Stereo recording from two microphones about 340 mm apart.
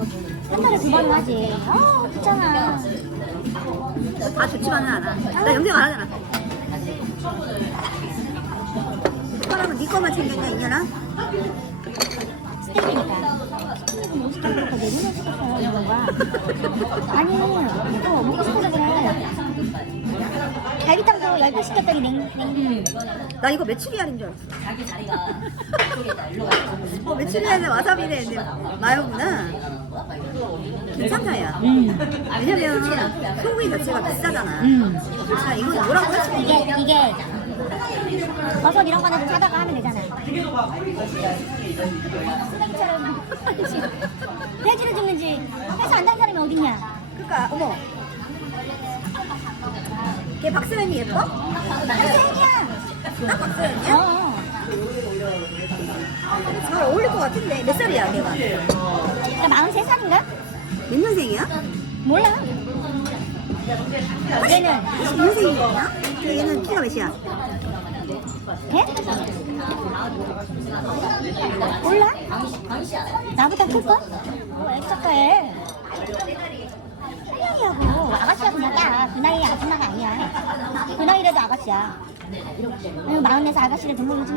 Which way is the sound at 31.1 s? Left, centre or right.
Centre.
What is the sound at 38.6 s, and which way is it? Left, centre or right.
Speech, right.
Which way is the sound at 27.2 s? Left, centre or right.
Centre.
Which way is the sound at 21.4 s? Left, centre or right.
Right.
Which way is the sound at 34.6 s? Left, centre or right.
Right.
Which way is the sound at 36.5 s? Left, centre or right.
Right.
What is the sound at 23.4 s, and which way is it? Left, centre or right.
A woman's voice, centre.